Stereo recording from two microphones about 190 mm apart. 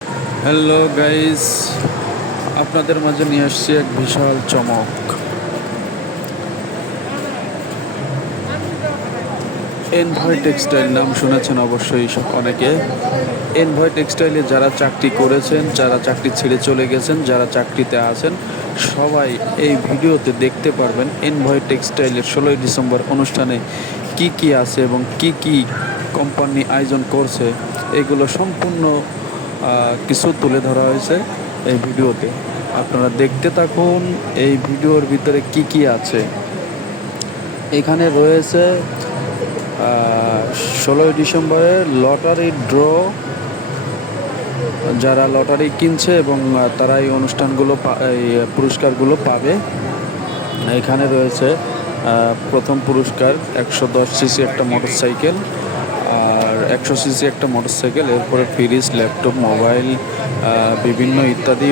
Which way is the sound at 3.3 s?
55° left (ahead or behind).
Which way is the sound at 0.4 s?
65° left (ahead or behind).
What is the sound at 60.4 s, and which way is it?
Speech, 50° left (ahead or behind).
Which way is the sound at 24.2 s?
60° left (ahead or behind).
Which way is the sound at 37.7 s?
50° left (ahead or behind).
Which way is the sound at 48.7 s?
50° left (ahead or behind).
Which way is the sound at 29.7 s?
60° left (ahead or behind).